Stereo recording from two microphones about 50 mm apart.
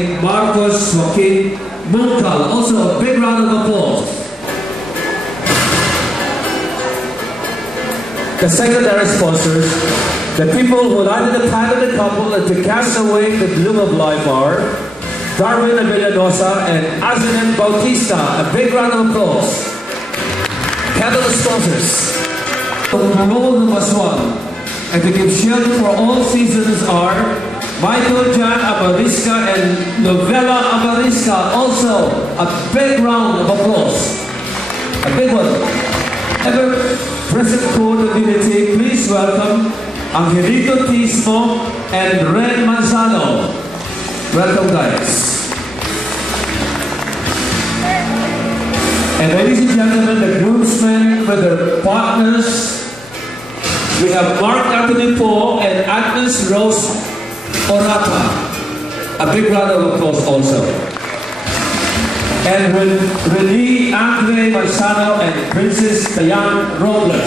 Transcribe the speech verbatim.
Marcus Joaquin Munkal. Also a big round of applause. The secondary sponsors, the people who lighted the path of the couple and to cast away the gloom of life are Darwin Avellanosa and Azinet Bautista. A big round of applause. Candle sponsors. Parole Maswan. And to give shelter for all seasons are Michael Jan Amarisca and Novella Amarisca. Also a big round of applause. A big one. Ever present code of unity, please welcome Angelito Tismo and Ren Manzano. Welcome, guys. And ladies and gentlemen, the groomsmen with their partners, we have Mark Anthony Poe and Agnes Rose Orata. A big round of applause also. And Renee Andre Manzano and Princess Diane Robles.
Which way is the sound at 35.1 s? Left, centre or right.
Centre.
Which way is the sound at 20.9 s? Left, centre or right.
Centre.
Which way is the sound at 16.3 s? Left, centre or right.
Centre.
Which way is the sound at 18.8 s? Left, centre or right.
Left.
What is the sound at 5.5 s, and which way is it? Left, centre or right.
Music, centre.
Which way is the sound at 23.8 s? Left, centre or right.
Centre.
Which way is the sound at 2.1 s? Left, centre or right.
Centre.